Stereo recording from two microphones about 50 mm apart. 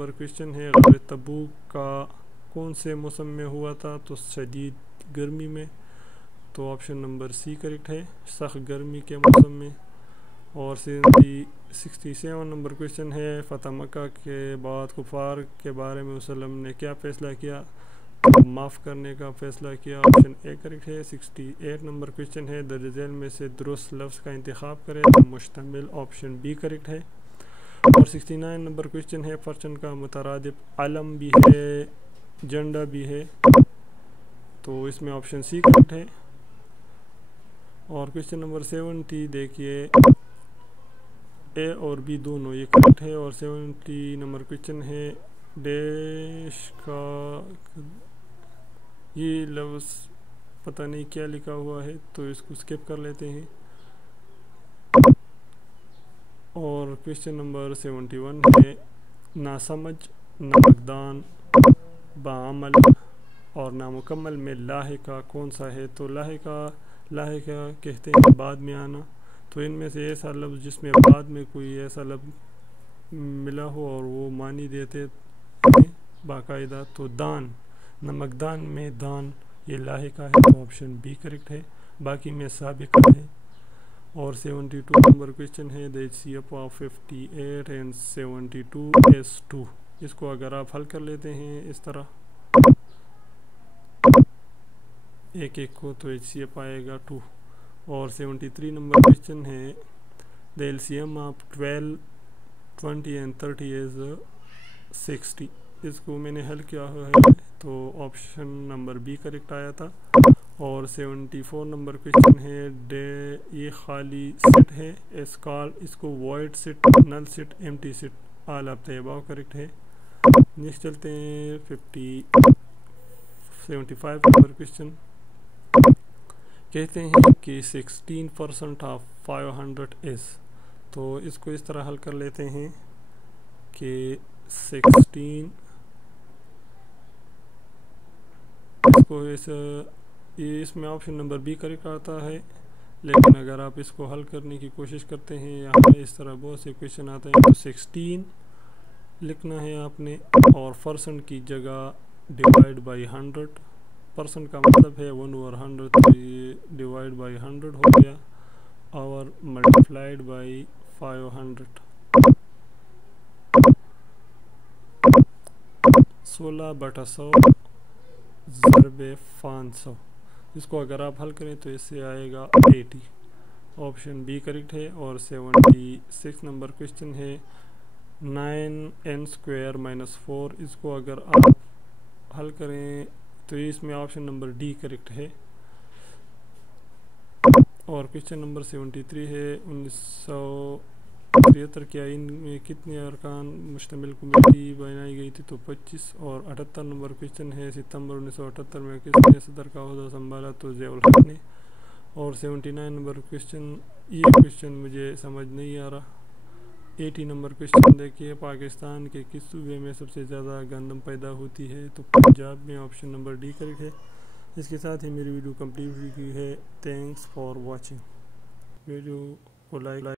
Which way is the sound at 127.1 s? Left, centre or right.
Centre.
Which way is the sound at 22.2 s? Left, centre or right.
Right.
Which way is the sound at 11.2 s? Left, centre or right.
Centre.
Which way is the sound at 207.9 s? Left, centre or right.
Right.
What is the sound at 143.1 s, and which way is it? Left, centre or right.
Speech, centre.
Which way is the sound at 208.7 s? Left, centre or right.
Right.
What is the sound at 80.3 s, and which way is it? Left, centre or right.
Speech, centre.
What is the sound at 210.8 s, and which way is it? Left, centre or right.
Speech, centre.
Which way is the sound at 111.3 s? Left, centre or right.
Right.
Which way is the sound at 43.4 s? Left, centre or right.
Right.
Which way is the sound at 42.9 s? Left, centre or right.
Right.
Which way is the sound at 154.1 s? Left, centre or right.
Right.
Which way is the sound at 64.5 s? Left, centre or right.
Right.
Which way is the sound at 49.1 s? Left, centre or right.
Right.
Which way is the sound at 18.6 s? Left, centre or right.
Right.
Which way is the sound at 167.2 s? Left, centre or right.
Centre.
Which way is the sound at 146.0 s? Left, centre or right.
Centre.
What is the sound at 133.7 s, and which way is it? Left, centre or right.
Speech, right.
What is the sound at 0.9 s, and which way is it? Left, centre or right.
Speech, right.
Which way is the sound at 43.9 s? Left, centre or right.
Right.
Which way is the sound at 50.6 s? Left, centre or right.
Right.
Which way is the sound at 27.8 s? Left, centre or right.
Centre.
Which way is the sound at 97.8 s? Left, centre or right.
Right.